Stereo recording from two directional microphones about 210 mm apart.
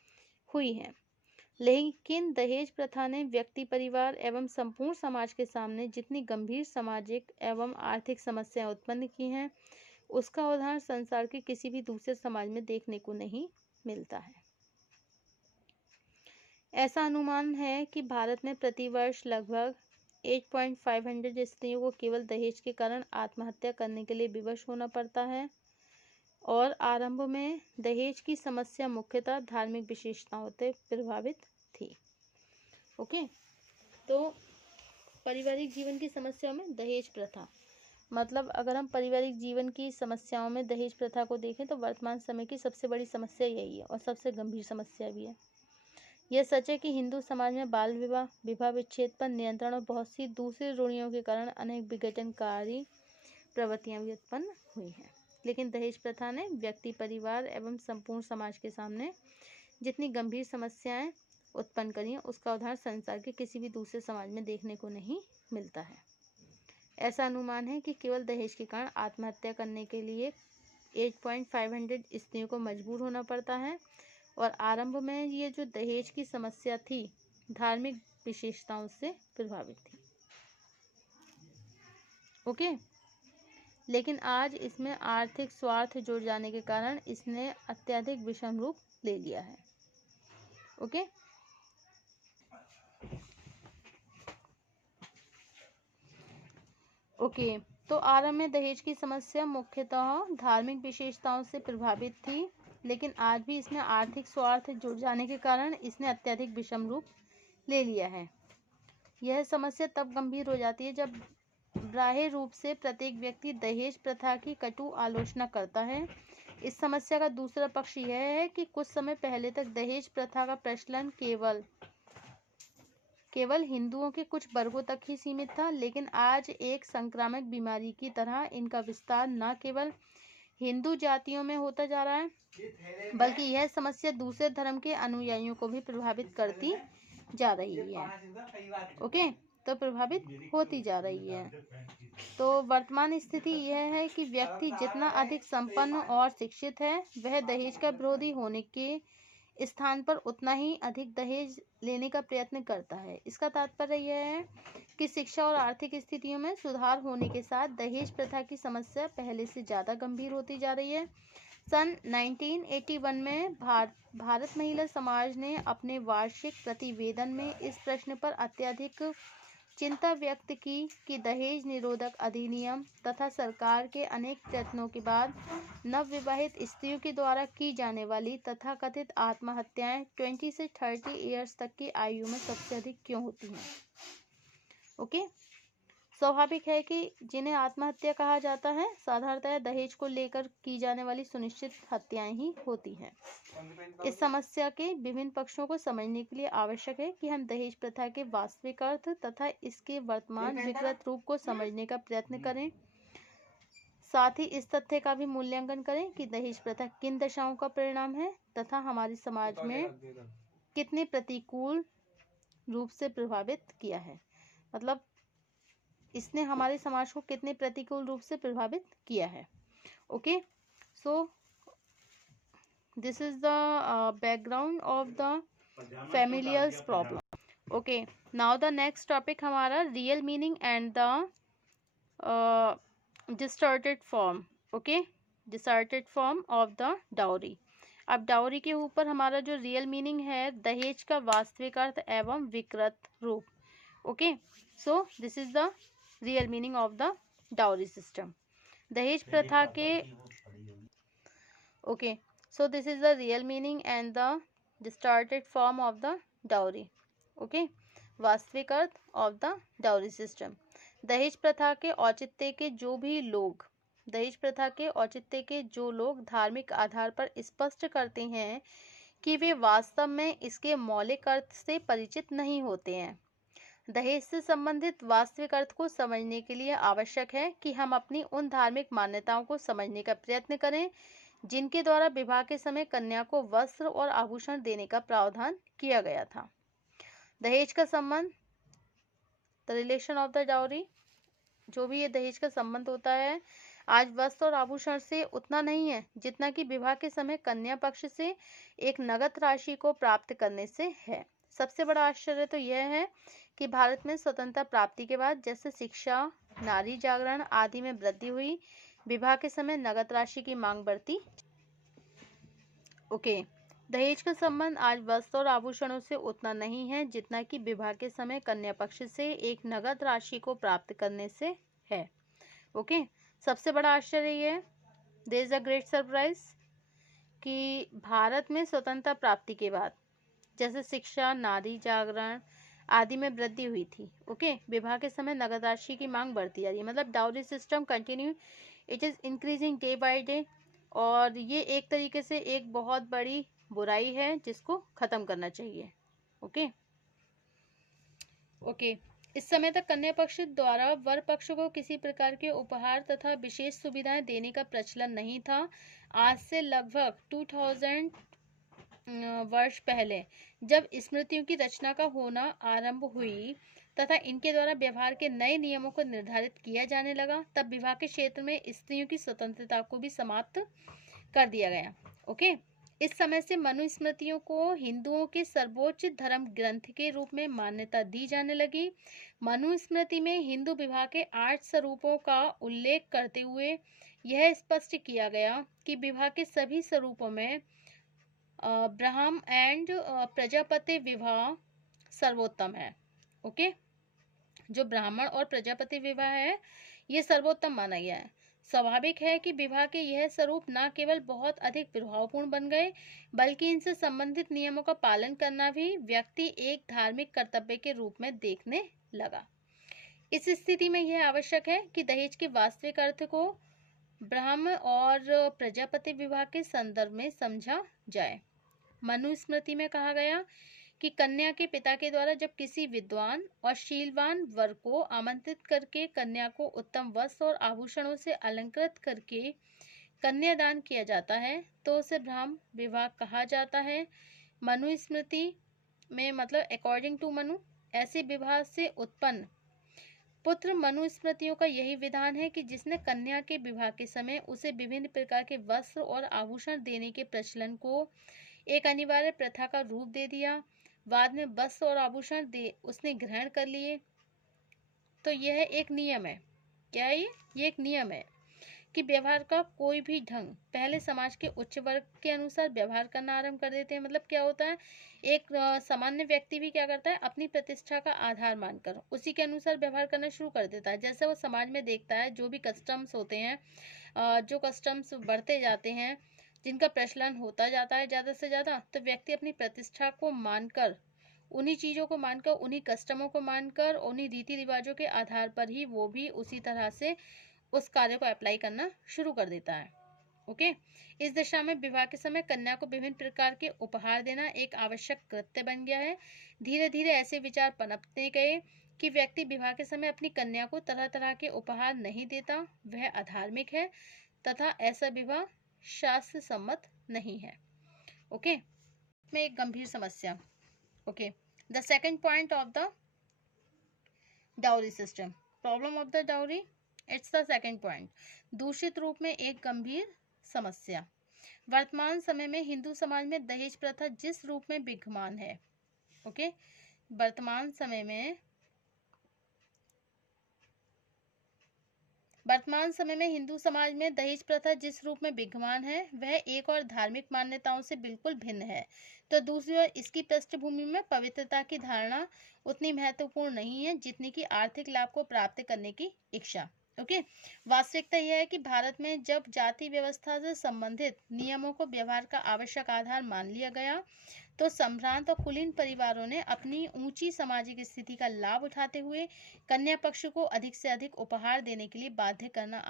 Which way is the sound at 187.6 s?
10° right (ahead or behind).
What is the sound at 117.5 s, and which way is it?
A woman's voice, 15° right (ahead or behind).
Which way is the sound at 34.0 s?
30° right (ahead or behind).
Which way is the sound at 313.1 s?
10° right (ahead or behind).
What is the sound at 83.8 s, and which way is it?
Speech, 15° right (ahead or behind).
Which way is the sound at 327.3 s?
10° right (ahead or behind).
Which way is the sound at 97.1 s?
15° right (ahead or behind).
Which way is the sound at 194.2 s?
15° right (ahead or behind).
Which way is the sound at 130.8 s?
15° right (ahead or behind).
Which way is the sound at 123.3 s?
15° right (ahead or behind).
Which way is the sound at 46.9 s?
5° right (ahead or behind).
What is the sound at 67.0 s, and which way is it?
A woman's voice, 15° right (ahead or behind).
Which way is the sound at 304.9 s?
15° right (ahead or behind).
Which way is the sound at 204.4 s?
15° right (ahead or behind).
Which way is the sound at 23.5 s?
10° right (ahead or behind).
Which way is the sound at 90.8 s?
10° right (ahead or behind).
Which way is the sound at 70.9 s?
10° right (ahead or behind).